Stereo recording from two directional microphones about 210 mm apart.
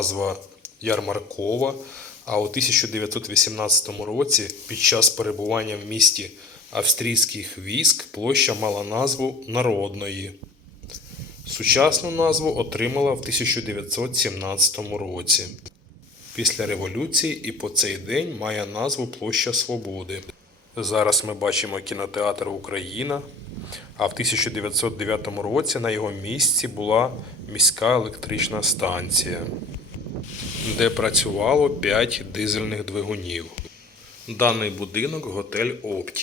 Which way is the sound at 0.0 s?
15° right (ahead or behind).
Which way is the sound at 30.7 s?
Centre (ahead or behind).